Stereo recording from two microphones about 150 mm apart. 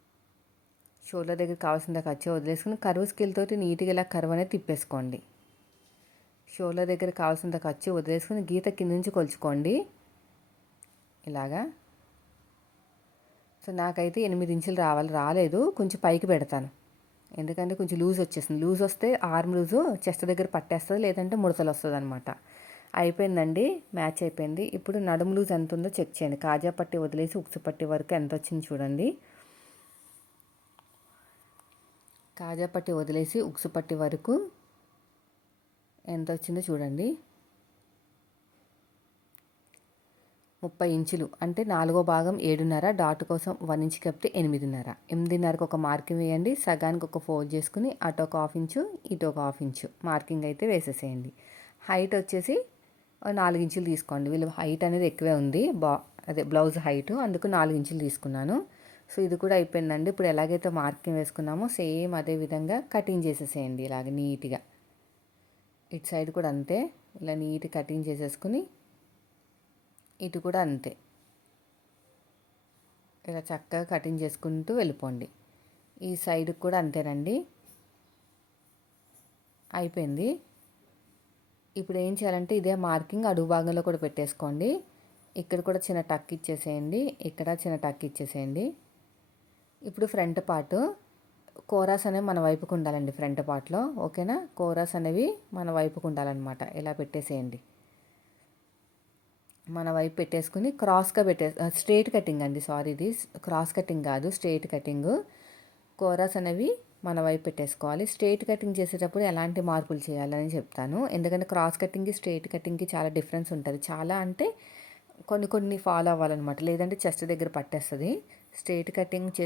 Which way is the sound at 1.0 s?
20° left (ahead or behind).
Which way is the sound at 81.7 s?
25° left (ahead or behind).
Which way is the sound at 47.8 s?
25° left (ahead or behind).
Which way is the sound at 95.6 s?
25° left (ahead or behind).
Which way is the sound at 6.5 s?
20° left (ahead or behind).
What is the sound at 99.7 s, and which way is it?
Speech, 25° left (ahead or behind).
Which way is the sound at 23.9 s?
15° left (ahead or behind).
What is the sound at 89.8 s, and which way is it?
A woman's voice, 25° left (ahead or behind).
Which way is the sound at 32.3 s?
25° left (ahead or behind).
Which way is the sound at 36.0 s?
25° left (ahead or behind).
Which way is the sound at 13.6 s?
20° left (ahead or behind).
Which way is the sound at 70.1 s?
25° left (ahead or behind).